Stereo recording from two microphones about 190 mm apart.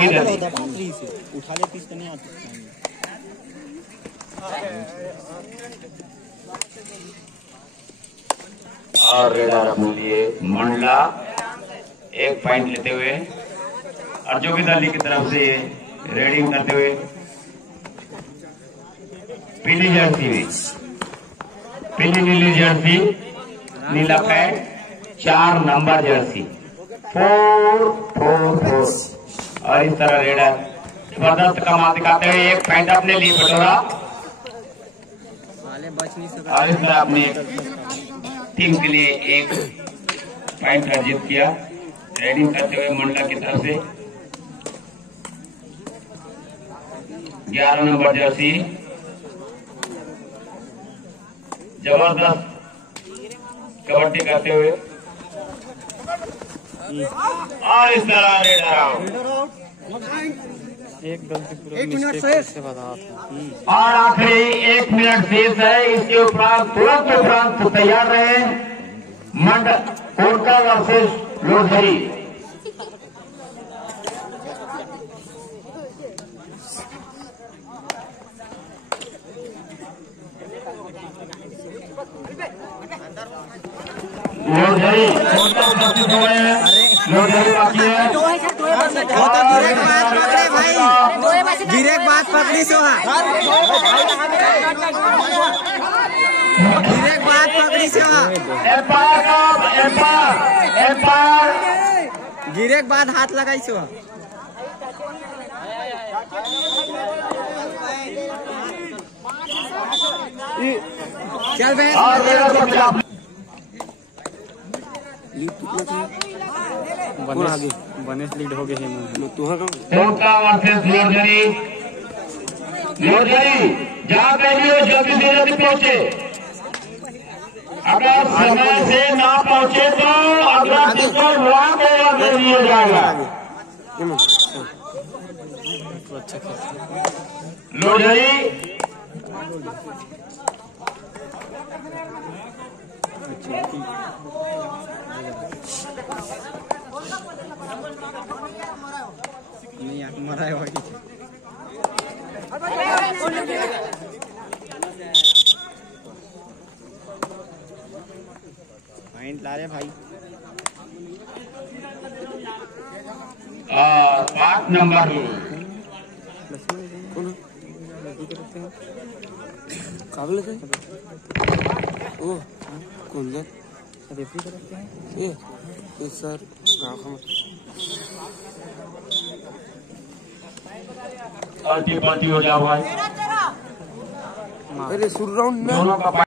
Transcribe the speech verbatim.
उठा ले पीस तो नहीं आती। और रेडर बोलिए मंडला एक पॉइंट लेते हुए अर्जुन दल की तरफ से रेडिंग करते हुए पीली जर्सी में पीली नीली जर्सी नीला पैंट चार number Jersey four four four और इस तरह रेडर जबरदस्त कमाल दिखाते हुए एक पॉइंट अपने लिए बटोरा और इस तरह अपने टीम के लिए एक पॉइंट अर्जित किया। रेडिंग करते हुए मंडला की तरफ से ग्यारह नंबर जर्सी जबरदस्त कबड्डी करते हुए और इस तरह रेडर आउट। एक मिनट से और आखिरी एक मिनट शेष है। इसके उपरांत तुरंत उपरांत तैयार रहे मंड कोरका वर्सेस लोधरी। लोधरी उपस्थित हो गए हैं। लोधरी बाकी है। बात पकड़ी सो बात पकड़ी सो एम्पायर एम्पायर एम्पायर गिरे बाद हाथ लगाई सो चल बनेश लीड हो गए लोधरी लोधरी जहाँ पे भी हो जल्दी से जल्दी पहुंचे। अगर समय से ना पहुंचे तो अगला टिकट वॉक ओवर दे दिया जाएगा। लोधरी मरा है पॉइंट ला रहे भाई। पांच नंबर काबिल है ओ कौन है रेफरी करते हैं ये ये सर पार्टी पार्टी हो जाओ भाई। अरे शुरू राउंड में दोनों का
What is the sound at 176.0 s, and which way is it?
Speech, 25° left (ahead or behind).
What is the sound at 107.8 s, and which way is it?
Chatter, 35° left (ahead or behind).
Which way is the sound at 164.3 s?
55° right (ahead or behind).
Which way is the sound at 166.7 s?
10° left (ahead or behind).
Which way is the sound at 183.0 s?
5° right (ahead or behind).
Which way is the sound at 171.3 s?
55° right (ahead or behind).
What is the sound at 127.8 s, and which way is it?
A man's voice, 55° right (ahead or behind).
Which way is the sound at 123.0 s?
60° right (ahead or behind).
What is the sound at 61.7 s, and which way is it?
A man's voice, 65° right (ahead or behind).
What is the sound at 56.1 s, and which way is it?
Clip-clop, 10° left (ahead or behind).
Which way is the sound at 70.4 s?
15° left (ahead or behind).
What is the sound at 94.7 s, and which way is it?
Speech, 20° left (ahead or behind).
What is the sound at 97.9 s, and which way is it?
Speech, 70° right (ahead or behind).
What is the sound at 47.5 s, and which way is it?
A man's voice, 55° right (ahead or behind).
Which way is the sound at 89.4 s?
75° right (ahead or behind).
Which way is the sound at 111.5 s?
60° right (ahead or behind).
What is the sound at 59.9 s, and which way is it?
A man's voice, 60° right (ahead or behind).